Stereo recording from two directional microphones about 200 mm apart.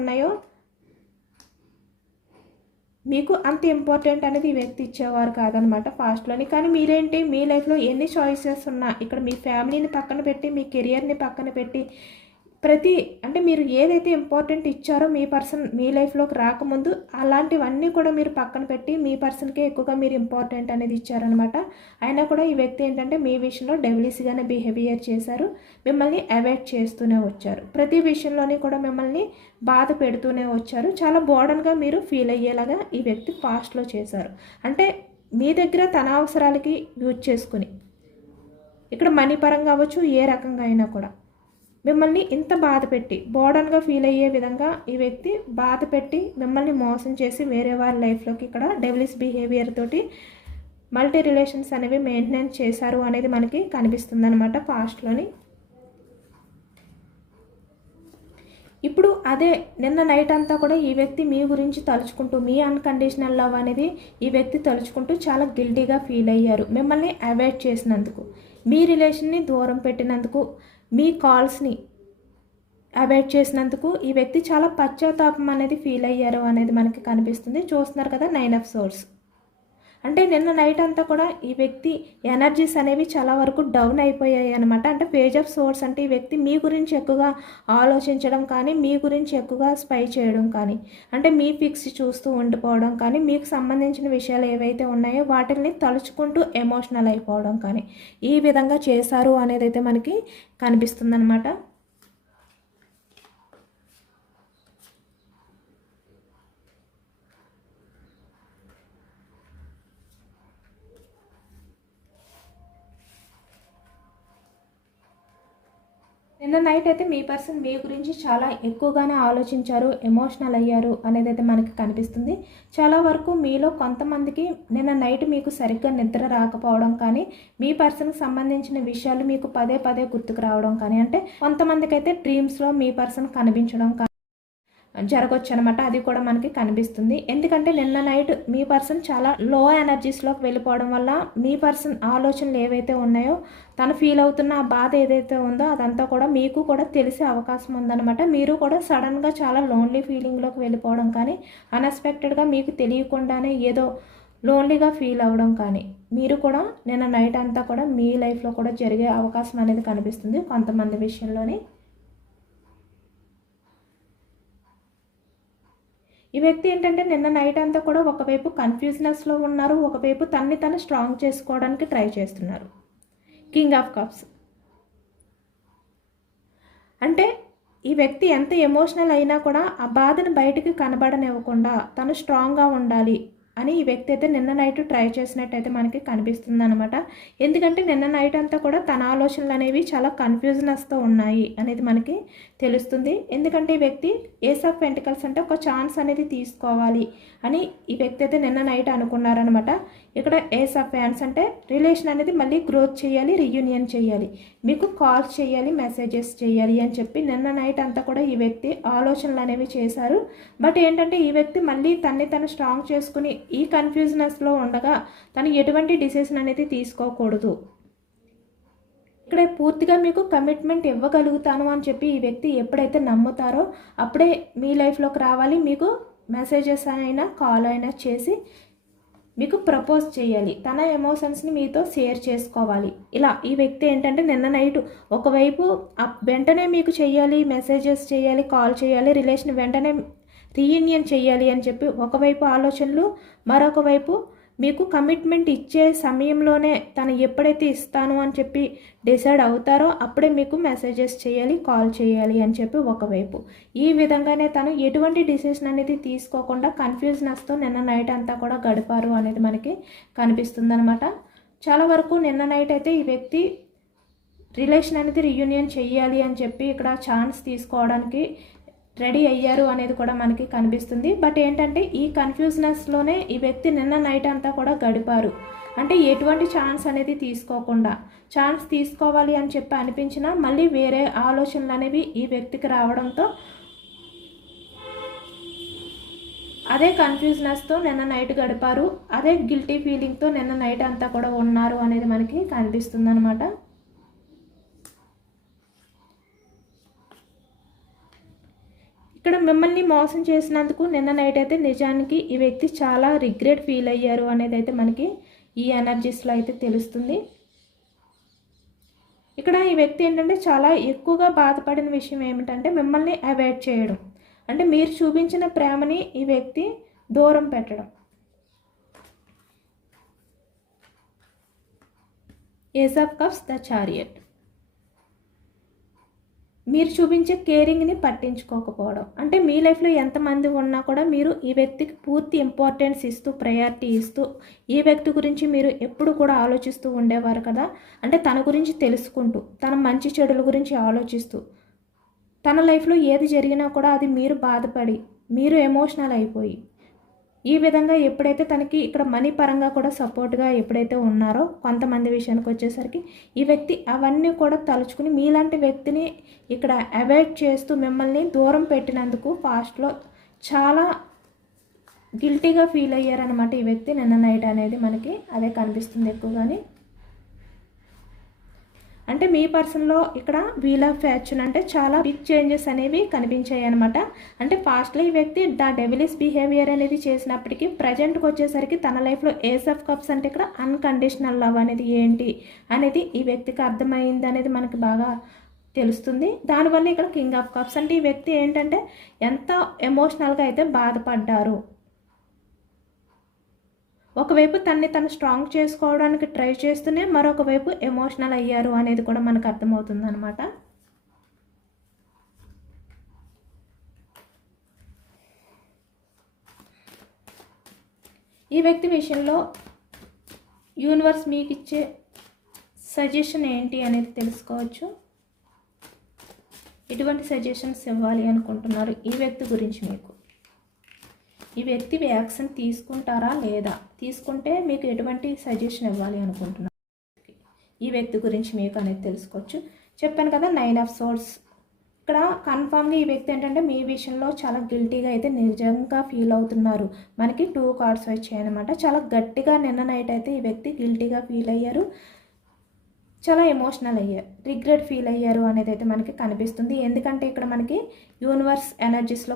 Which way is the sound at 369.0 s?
60° left (ahead or behind).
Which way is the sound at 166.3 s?
60° left (ahead or behind).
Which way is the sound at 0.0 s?
55° left (ahead or behind).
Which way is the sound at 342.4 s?
60° left (ahead or behind).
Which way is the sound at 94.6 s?
60° left (ahead or behind).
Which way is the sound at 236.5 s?
60° left (ahead or behind).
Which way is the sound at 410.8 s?
55° left (ahead or behind).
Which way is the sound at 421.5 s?
60° left (ahead or behind).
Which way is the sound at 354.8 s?
55° left (ahead or behind).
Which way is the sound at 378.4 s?
60° left (ahead or behind).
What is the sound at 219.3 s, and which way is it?
A woman's voice, 60° left (ahead or behind).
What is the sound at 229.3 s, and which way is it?
A woman's voice, 55° left (ahead or behind).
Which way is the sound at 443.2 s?
60° left (ahead or behind).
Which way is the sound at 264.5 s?
60° left (ahead or behind).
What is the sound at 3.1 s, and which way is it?
A woman's voice, 60° left (ahead or behind).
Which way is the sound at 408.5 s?
60° left (ahead or behind).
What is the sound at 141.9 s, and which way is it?
Speech, 60° left (ahead or behind).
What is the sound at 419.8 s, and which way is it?
Speech, 25° left (ahead or behind).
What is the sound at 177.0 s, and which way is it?
A woman's voice, 60° left (ahead or behind).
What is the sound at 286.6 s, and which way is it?
A woman's voice, 60° left (ahead or behind).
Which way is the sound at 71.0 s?
60° left (ahead or behind).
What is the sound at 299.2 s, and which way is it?
A woman's voice, 60° left (ahead or behind).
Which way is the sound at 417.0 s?
60° left (ahead or behind).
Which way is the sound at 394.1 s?
60° left (ahead or behind).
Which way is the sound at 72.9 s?
60° left (ahead or behind).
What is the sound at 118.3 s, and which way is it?
A woman's voice, 55° left (ahead or behind).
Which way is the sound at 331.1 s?
60° left (ahead or behind).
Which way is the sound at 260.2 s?
60° left (ahead or behind).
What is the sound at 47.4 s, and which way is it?
A woman's voice, 60° left (ahead or behind).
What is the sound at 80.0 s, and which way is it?
A woman's voice, 60° left (ahead or behind).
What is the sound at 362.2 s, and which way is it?
Speech, 60° left (ahead or behind).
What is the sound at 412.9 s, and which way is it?
A woman's voice, 55° left (ahead or behind).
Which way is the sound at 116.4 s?
55° left (ahead or behind).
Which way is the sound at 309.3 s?
60° left (ahead or behind).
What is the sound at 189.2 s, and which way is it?
A woman's voice, 60° left (ahead or behind).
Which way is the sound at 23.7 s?
60° left (ahead or behind).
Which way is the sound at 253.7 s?
60° left (ahead or behind).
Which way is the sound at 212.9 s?
55° left (ahead or behind).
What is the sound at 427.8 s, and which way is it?
A woman's voice, 60° left (ahead or behind).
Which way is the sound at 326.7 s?
55° left (ahead or behind).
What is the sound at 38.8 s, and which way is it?
A woman's voice, 60° left (ahead or behind).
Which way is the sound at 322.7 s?
60° left (ahead or behind).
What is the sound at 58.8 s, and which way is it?
A woman's voice, 55° left (ahead or behind).